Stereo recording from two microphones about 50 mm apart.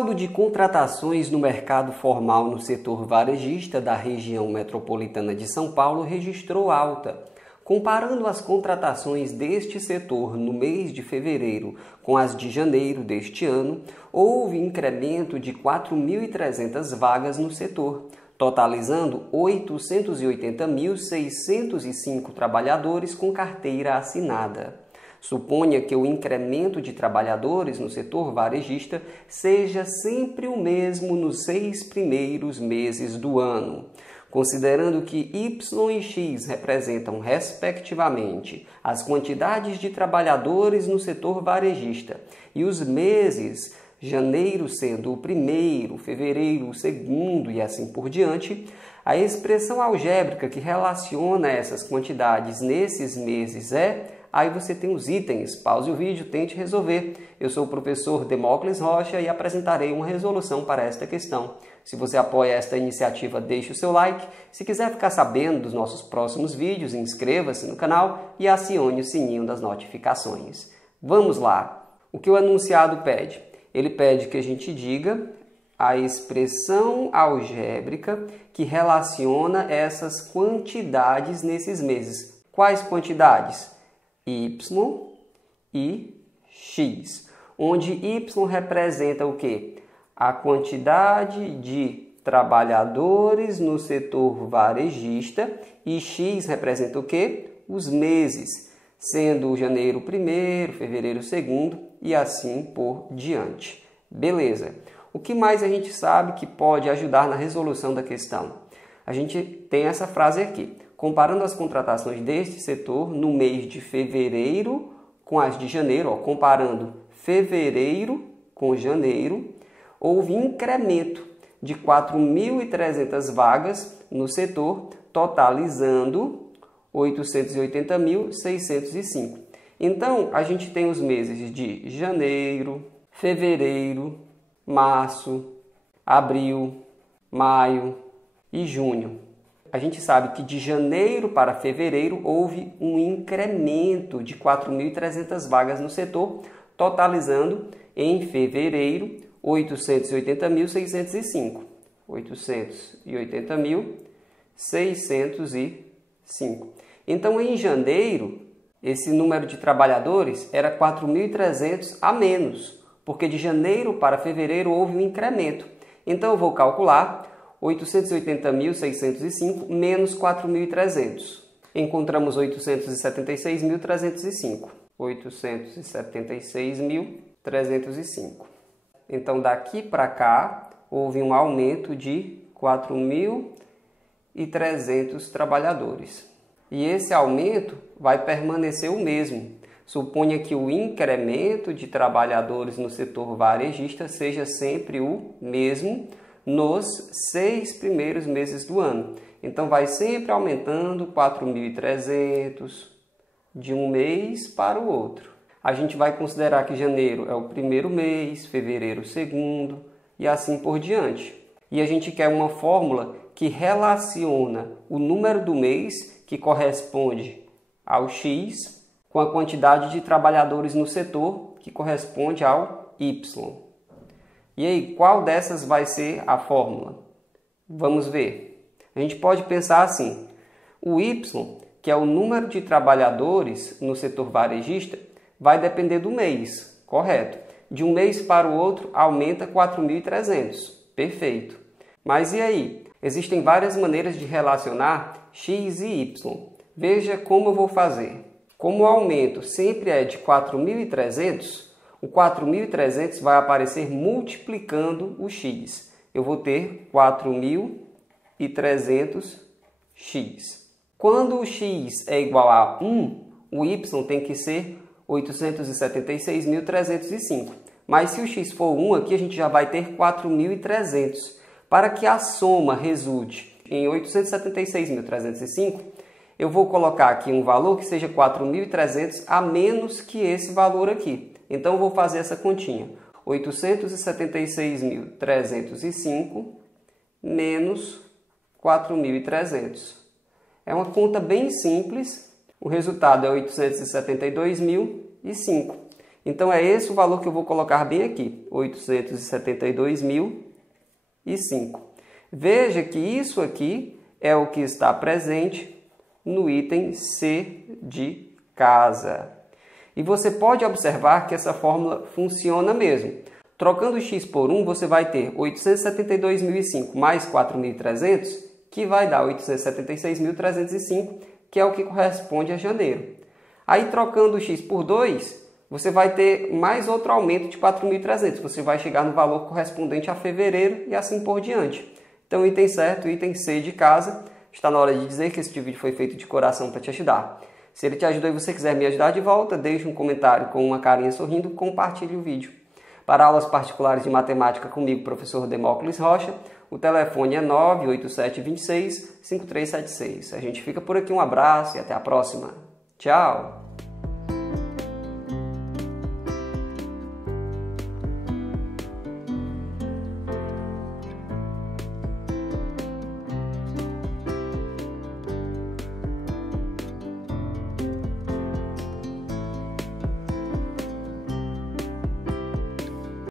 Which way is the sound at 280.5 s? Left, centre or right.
Centre.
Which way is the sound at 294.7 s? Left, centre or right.
Centre.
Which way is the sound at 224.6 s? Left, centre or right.
Centre.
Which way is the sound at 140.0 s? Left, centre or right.
Centre.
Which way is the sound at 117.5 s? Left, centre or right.
Centre.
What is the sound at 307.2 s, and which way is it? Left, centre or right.
Speech, centre.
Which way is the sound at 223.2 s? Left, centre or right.
Centre.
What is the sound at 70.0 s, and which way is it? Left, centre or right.
Speech, centre.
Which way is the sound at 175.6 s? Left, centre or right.
Centre.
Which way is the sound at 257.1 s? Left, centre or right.
Centre.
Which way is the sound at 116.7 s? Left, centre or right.
Centre.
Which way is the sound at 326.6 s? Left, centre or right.
Right.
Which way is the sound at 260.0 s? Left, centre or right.
Centre.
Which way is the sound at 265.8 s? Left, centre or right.
Centre.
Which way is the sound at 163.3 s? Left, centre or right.
Centre.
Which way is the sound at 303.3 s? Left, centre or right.
Centre.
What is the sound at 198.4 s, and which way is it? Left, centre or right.
Speech, right.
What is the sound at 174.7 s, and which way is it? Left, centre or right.
Speech, centre.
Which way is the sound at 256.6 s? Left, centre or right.
Centre.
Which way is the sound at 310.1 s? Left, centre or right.
Right.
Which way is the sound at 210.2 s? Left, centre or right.
Centre.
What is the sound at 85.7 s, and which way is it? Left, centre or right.
Speech, centre.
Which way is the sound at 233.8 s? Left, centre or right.
Centre.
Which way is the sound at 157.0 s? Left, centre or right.
Centre.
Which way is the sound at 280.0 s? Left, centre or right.
Centre.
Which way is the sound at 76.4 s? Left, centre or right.
Centre.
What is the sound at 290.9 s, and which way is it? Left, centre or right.
A man's voice, centre.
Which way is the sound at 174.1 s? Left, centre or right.
Centre.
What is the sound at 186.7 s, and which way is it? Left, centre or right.
Speech, centre.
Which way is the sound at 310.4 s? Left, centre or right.
Centre.